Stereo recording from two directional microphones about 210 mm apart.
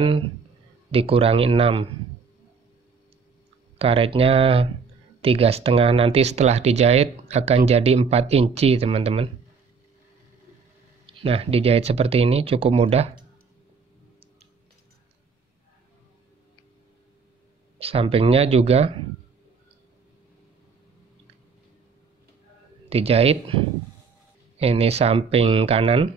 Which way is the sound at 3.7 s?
25° right (ahead or behind).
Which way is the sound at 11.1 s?
25° right (ahead or behind).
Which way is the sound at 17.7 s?
25° right (ahead or behind).